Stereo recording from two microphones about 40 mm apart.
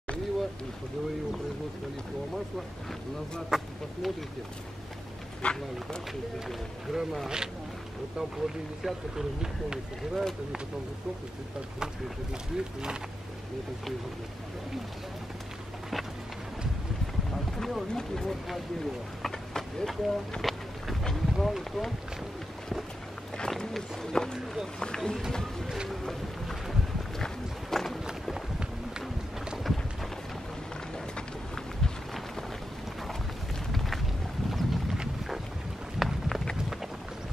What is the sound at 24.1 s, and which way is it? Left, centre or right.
Speech, centre.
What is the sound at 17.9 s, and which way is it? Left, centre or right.
Speech, centre.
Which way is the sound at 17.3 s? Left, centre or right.
Centre.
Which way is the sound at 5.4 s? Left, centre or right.
Left.